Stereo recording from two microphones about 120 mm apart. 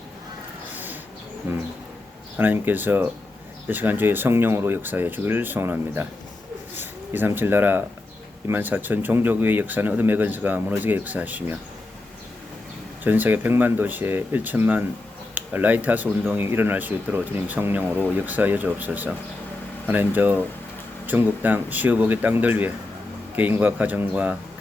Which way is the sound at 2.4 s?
15° right (ahead or behind).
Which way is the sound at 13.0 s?
15° right (ahead or behind).